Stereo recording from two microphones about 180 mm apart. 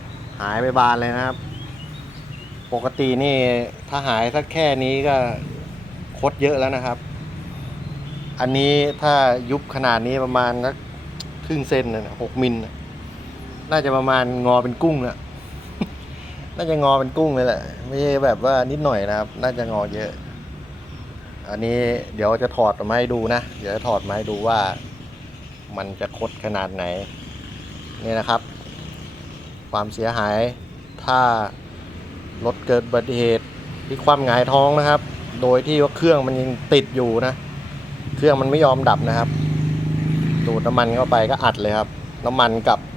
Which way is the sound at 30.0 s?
5° right (ahead or behind).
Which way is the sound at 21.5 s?
5° right (ahead or behind).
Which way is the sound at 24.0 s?
10° left (ahead or behind).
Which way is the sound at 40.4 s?
5° left (ahead or behind).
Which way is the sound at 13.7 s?
5° right (ahead or behind).